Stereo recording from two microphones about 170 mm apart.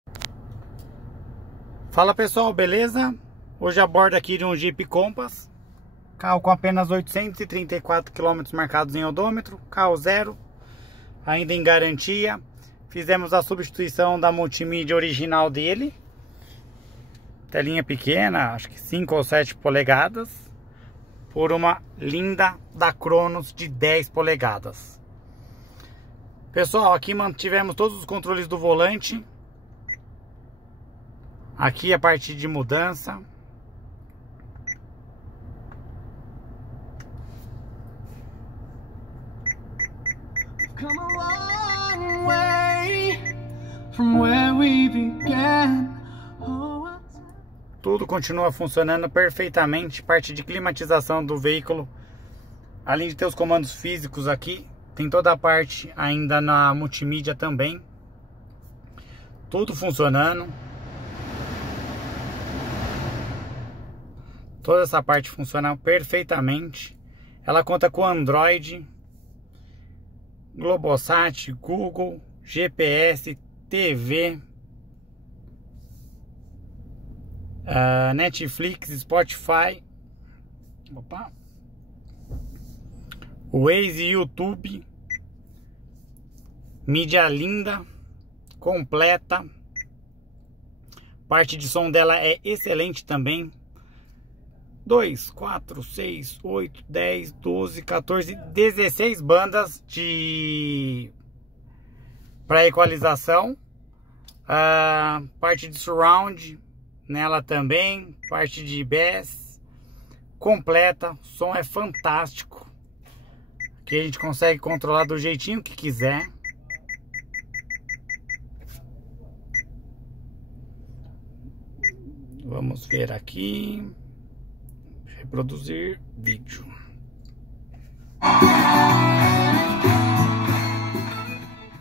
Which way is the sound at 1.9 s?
25° right (ahead or behind).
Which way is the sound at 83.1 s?
30° right (ahead or behind).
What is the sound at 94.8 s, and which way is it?
Speech, 40° right (ahead or behind).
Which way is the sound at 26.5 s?
30° right (ahead or behind).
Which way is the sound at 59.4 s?
30° right (ahead or behind).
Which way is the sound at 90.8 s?
40° right (ahead or behind).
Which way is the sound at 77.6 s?
35° right (ahead or behind).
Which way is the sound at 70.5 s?
25° right (ahead or behind).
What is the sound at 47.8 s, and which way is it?
Speech, 25° right (ahead or behind).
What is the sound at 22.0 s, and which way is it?
Speech, 10° right (ahead or behind).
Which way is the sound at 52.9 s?
20° right (ahead or behind).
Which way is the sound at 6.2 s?
10° right (ahead or behind).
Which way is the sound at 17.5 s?
10° right (ahead or behind).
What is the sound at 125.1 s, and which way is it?
Speech, 35° right (ahead or behind).